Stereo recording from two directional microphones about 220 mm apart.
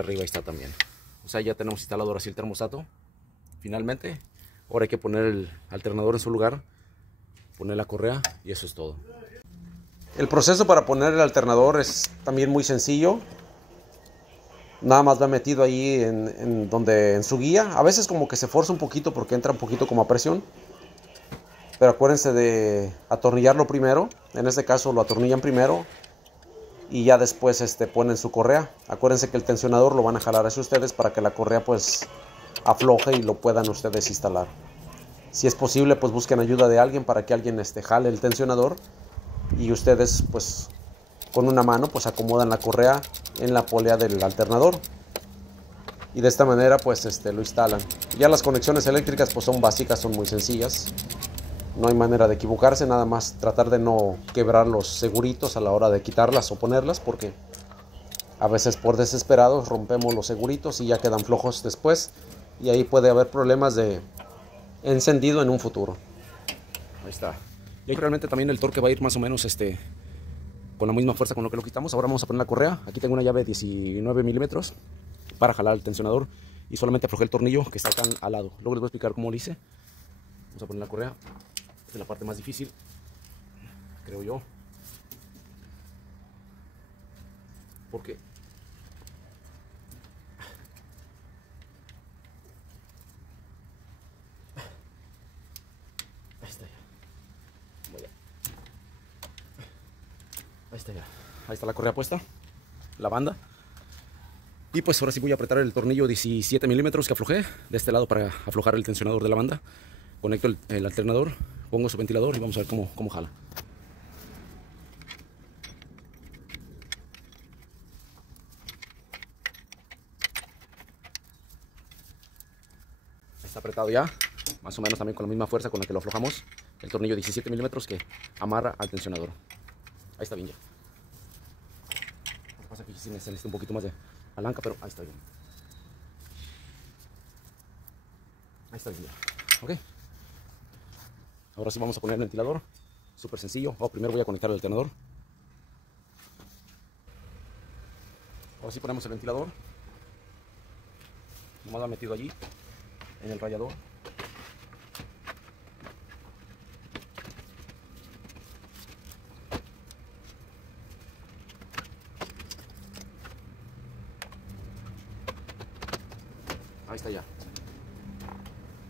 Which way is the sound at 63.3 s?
Centre (ahead or behind).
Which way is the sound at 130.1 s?
Centre (ahead or behind).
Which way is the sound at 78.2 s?
30° left (ahead or behind).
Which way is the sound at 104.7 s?
45° right (ahead or behind).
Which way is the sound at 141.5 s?
30° left (ahead or behind).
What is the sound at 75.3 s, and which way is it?
Speech, 25° left (ahead or behind).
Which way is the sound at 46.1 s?
Centre (ahead or behind).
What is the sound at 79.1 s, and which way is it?
Speech, centre (ahead or behind).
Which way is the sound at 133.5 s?
5° left (ahead or behind).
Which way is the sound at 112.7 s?
20° right (ahead or behind).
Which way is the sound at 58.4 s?
Centre (ahead or behind).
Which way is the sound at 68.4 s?
30° right (ahead or behind).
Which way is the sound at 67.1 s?
10° left (ahead or behind).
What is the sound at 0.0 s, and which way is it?
Speech, 5° right (ahead or behind).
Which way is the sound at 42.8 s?
Centre (ahead or behind).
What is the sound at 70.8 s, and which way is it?
Speech, 25° right (ahead or behind).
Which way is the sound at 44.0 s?
15° right (ahead or behind).